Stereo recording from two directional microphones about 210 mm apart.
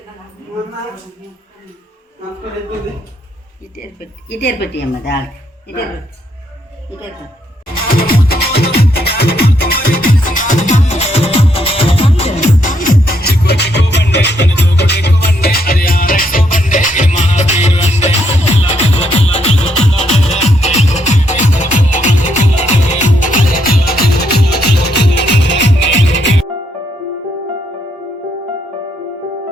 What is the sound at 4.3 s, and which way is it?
A woman's voice, 55° left (ahead or behind).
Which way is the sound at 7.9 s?
45° left (ahead or behind).